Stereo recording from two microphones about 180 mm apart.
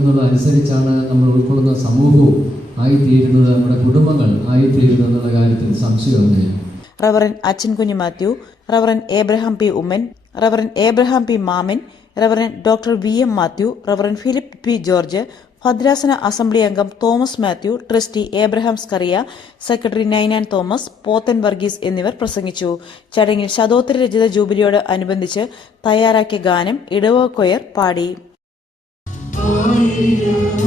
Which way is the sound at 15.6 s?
20° left (ahead or behind).